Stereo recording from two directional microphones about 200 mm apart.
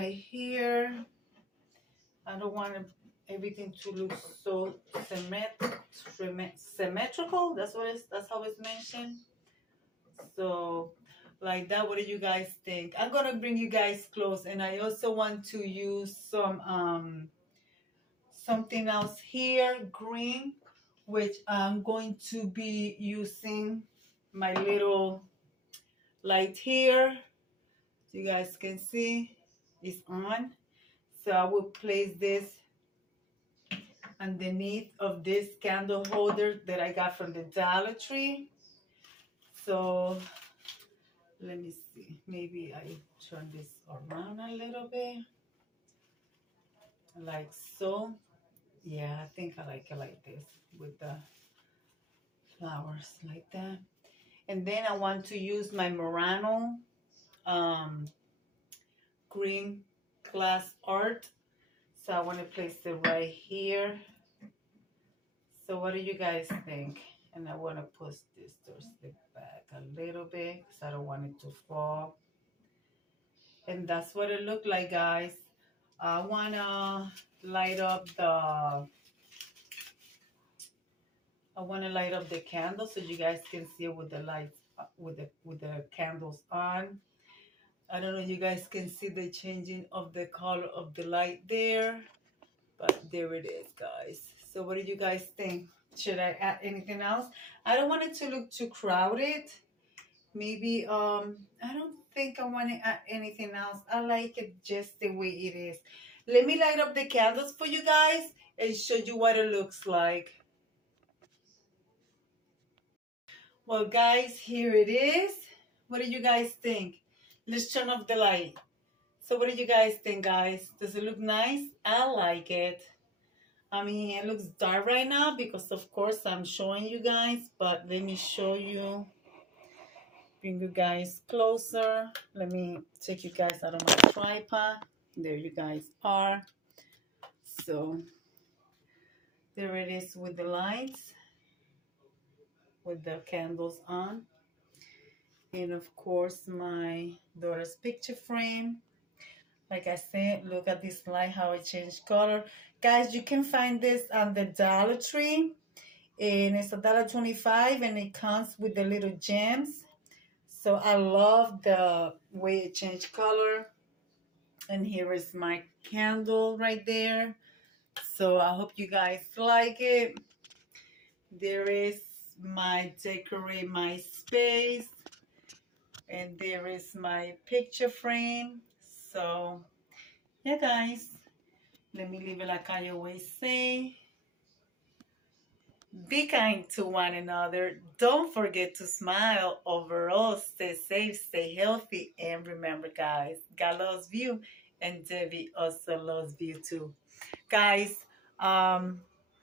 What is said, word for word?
right here. I don't want everything to look so symmet symmetrical. That's what it's, that's how it's mentioned. So like that, what do you guys think? I'm gonna bring you guys close, and I also want to use some um something else here, green, which I'm going to be using my little light here, so you guys can see it's on. So I will place this underneath of this candle holder that I got from the Dollar Tree. So let me see, maybe I turn this around a little bit, like so. Yeah, I think I like it like this with the flowers like that. And then I want to use my Murano um, green glass art. So I want to place it right here. So what do you guys think? And I want to push this towards the back a little bit because I don't want it to fall. And that's what it looked like, guys. I want to light up the, I want to light up the candle so you guys can see it with the lights, with the, with the candles on. I don't know if you guys can see the changing of the color of the light there, but there it is, guys. So what do you guys think? Should I add anything else? I don't want it to look too crowded. Maybe, um, I don't think I want to add anything else. I like it just the way it is. Let me light up the candles for you guys and show you what it looks like. Well, guys, here it is. What do you guys think? Let's turn off the light. So what do you guys think, guys? Does it look nice? I like it. I mean, it looks dark right now because, of course, I'm showing you guys. But let me show you. Bring you guys closer. Let me take you guys out of my tripod. There you guys are. So there it is with the lights, with the candles on. And of course, my daughter's picture frame. Like I said, look at this light, how it changed color. Guys, you can find this on the Dollar Tree. And it's a dollar twenty-five, and it comes with the little gems. So I love the way it changed color. And here is my candle right there. So I hope you guys like it. There is my decorate my space. And there is my picture frame. So, yeah, guys. Let me leave it like I always say. Be kind to one another. Don't forget to smile. Overall, stay safe, stay healthy. And remember, guys, God loves you. And Debbie also loves you too. Guys, um...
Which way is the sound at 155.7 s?
45° right (ahead or behind).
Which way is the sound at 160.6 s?
40° right (ahead or behind).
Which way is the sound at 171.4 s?
45° right (ahead or behind).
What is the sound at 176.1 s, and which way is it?
Speech, 40° right (ahead or behind).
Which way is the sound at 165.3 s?
45° right (ahead or behind).